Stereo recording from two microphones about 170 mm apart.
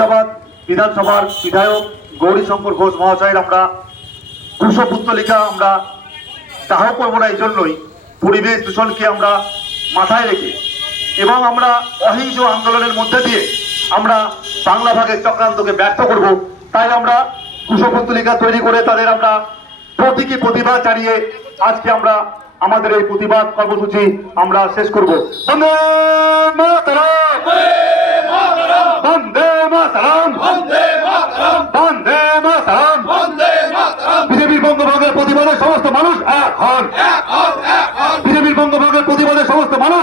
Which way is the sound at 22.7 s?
20° right (ahead or behind).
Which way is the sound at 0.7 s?
20° right (ahead or behind).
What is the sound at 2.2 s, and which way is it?
A man's voice, 20° right (ahead or behind).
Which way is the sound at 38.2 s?
30° right (ahead or behind).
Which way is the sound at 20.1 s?
20° right (ahead or behind).